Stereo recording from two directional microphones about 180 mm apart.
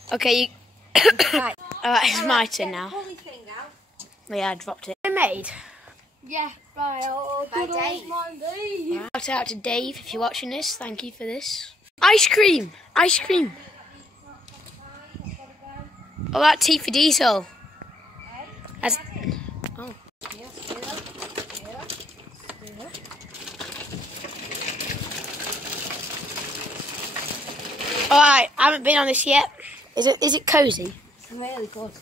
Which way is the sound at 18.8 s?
5° right (ahead or behind).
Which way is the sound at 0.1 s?
Centre (ahead or behind).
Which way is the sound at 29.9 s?
25° right (ahead or behind).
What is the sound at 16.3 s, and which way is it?
Speech, centre (ahead or behind).